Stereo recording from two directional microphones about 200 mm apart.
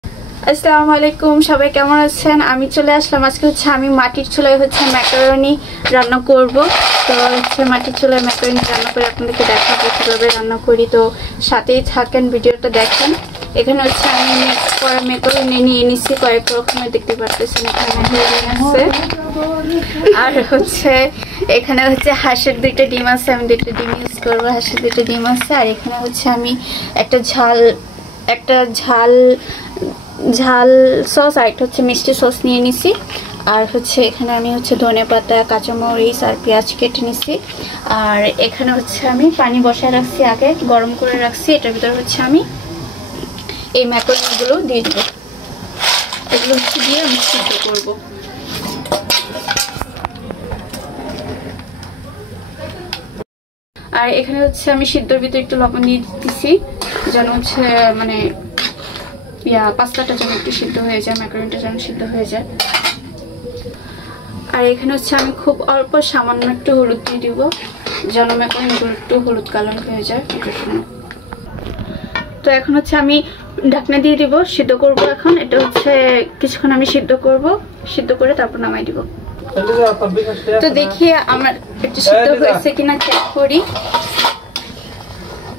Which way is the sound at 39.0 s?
60° left (ahead or behind).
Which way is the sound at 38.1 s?
45° left (ahead or behind).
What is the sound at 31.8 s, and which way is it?
A woman's voice, 30° left (ahead or behind).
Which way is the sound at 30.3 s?
10° left (ahead or behind).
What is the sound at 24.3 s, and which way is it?
A woman's voice, 20° left (ahead or behind).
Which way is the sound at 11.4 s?
10° left (ahead or behind).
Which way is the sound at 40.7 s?
50° left (ahead or behind).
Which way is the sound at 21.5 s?
5° left (ahead or behind).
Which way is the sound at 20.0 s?
5° left (ahead or behind).